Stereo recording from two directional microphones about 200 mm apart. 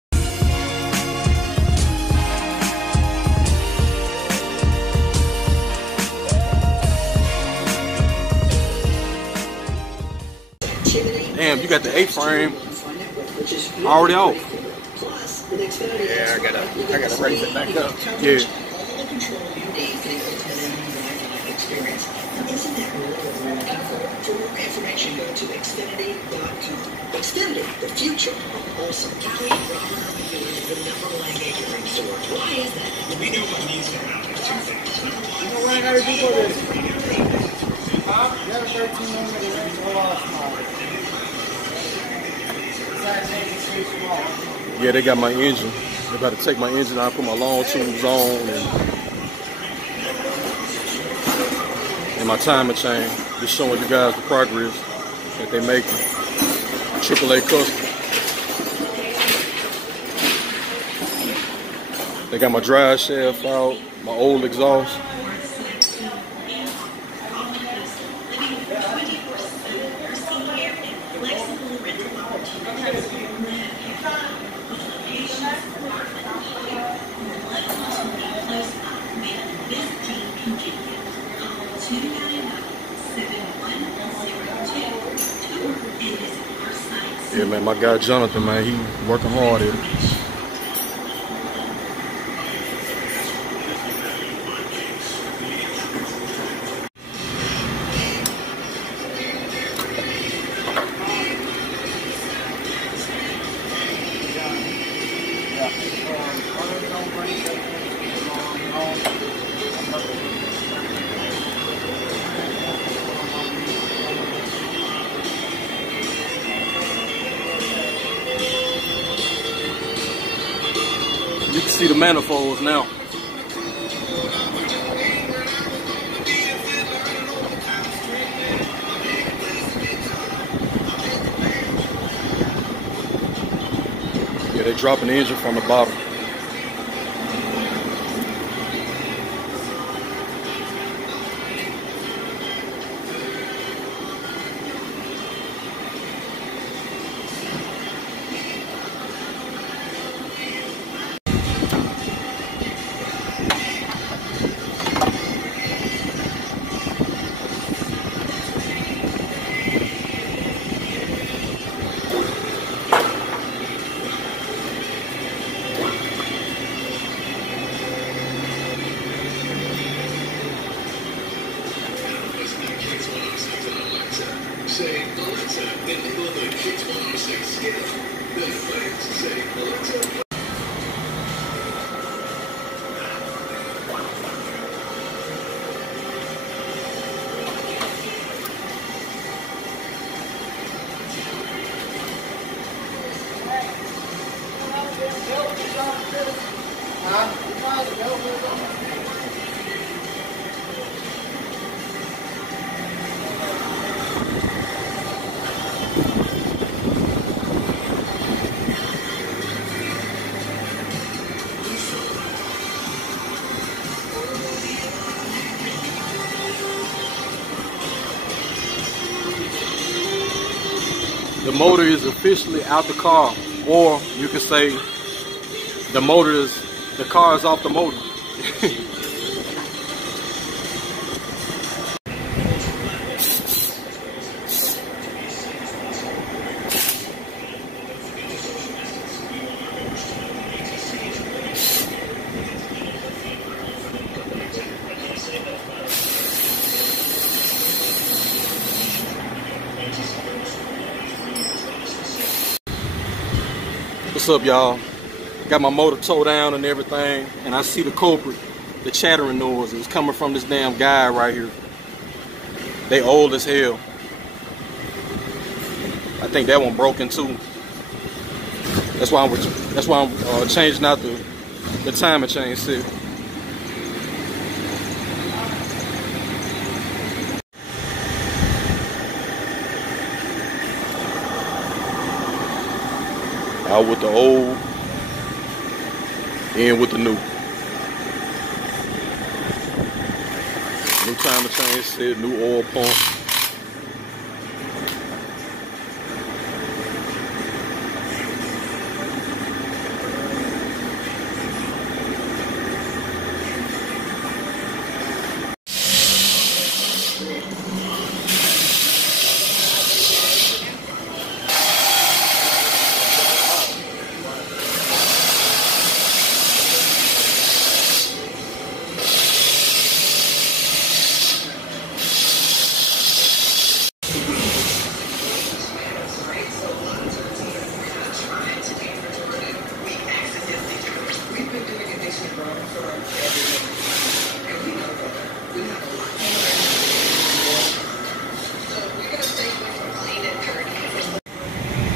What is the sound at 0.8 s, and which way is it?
Music, centre (ahead or behind).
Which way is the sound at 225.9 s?
5° left (ahead or behind).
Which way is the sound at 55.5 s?
10° right (ahead or behind).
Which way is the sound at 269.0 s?
Centre (ahead or behind).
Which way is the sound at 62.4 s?
5° right (ahead or behind).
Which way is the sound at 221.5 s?
5° left (ahead or behind).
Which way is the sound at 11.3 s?
5° right (ahead or behind).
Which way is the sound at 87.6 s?
5° right (ahead or behind).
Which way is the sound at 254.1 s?
Centre (ahead or behind).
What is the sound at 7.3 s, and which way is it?
Music, centre (ahead or behind).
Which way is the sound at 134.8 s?
Centre (ahead or behind).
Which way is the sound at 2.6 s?
Centre (ahead or behind).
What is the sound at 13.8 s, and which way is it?
Speech, centre (ahead or behind).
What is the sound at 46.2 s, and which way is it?
Speech, 15° right (ahead or behind).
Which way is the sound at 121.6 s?
10° left (ahead or behind).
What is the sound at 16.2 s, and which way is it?
Speech, 50° left (ahead or behind).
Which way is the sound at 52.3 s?
5° right (ahead or behind).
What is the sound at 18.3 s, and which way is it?
Speech, 10° right (ahead or behind).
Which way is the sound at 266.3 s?
Centre (ahead or behind).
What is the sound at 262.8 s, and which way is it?
Speech, centre (ahead or behind).